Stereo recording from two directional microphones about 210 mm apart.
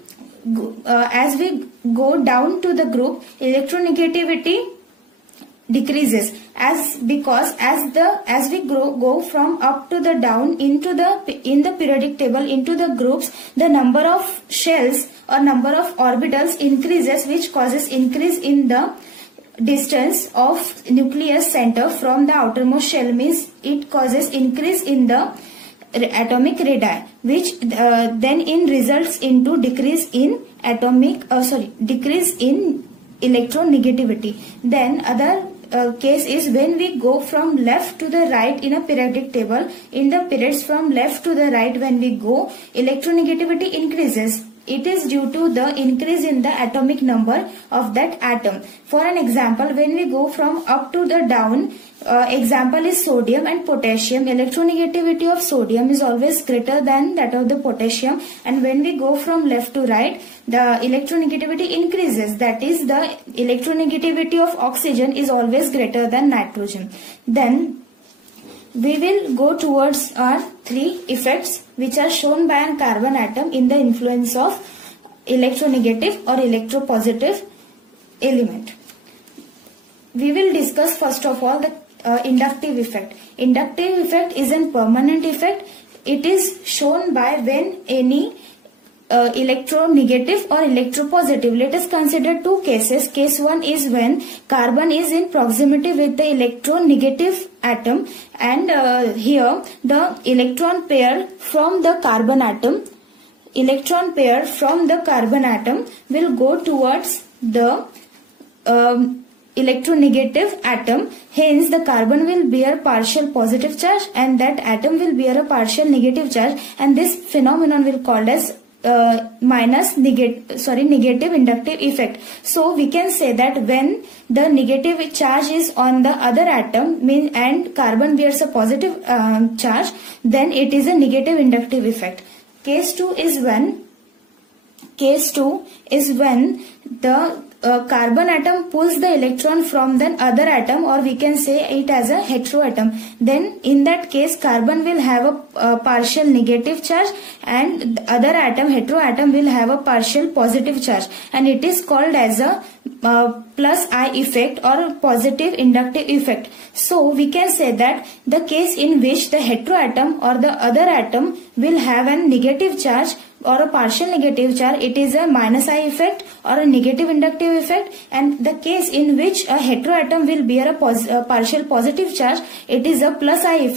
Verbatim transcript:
uh, as we go down to the group, electronegativity decreases as because as the as we grow go from up to the down into the in the periodic table into the groups, the number of shells or number of orbitals increases, which causes increase in the distance of nucleus center from the outermost shell, means it causes increase in the atomic radii, which uh, then in results into decrease in atomic uh, sorry decrease in electronegativity. Then other uh, case is when we go from left to the right in a periodic table. In the periods from left to the right, when we go, electronegativity increases. It is due to the increase in the atomic number of that atom. For an example, when we go from up to the down, uh, example is sodium and potassium. Electronegativity of sodium is always greater than that of the potassium, and when we go from left to right, the electronegativity increases. That is, the electronegativity of oxygen is always greater than nitrogen. Then we will go towards our three effects which are shown by a carbon atom in the influence of electronegative or electropositive element. We will discuss first of all the uh, inductive effect. Inductive effect is a permanent effect. It is shown by when any Uh, electronegative or electropositive. Let us consider two cases. Case one is when carbon is in proximity with the electronegative atom, and uh, here the electron pair from the carbon atom electron pair from the carbon atom will go towards the um, electronegative atom. Hence the carbon will bear partial positive charge and that atom will bear a partial negative charge, and this phenomenon will called as Uh, minus negative sorry negative inductive effect. So we can say that when the negative charge is on the other atom mean and carbon bears a positive uh, charge, then it is a negative inductive effect. Case two is when case two is when the uh, carbon atom pulls the electron from the other atom, or we can say it as a heteroatom. Then in that case carbon will have a, a partial negative charge and the other atom, heteroatom, will have a partial positive charge, and it is called as a uh, plus I effect or positive inductive effect. So we can say that the case in which the heteroatom or the other atom will have a negative charge or a partial negative charge, it is a minus I effect or a negative inductive effect, and the case in which a heteroatom will bear a, pos a partial positive charge, it is a plus I effect.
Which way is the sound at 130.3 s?
35° right (ahead or behind).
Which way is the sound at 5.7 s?
40° right (ahead or behind).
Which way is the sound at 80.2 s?
40° right (ahead or behind).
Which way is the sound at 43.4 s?
45° right (ahead or behind).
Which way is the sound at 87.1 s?
35° right (ahead or behind).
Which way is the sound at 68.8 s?
35° right (ahead or behind).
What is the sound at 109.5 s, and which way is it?
A woman's voice, 40° right (ahead or behind).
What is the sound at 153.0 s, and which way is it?
A woman's voice, 40° right (ahead or behind).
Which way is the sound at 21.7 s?
45° right (ahead or behind).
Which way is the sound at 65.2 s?
40° right (ahead or behind).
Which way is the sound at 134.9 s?
30° right (ahead or behind).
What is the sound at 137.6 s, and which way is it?
A woman's voice, 40° right (ahead or behind).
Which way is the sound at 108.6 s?
40° right (ahead or behind).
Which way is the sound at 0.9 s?
40° right (ahead or behind).